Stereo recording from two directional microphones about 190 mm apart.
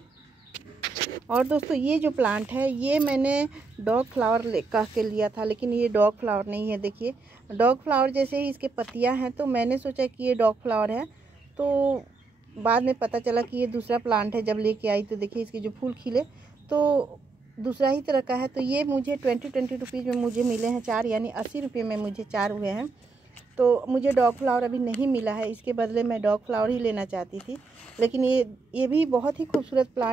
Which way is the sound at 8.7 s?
10° right (ahead or behind).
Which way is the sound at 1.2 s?
10° right (ahead or behind).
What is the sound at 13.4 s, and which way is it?
A woman's voice, 60° right (ahead or behind).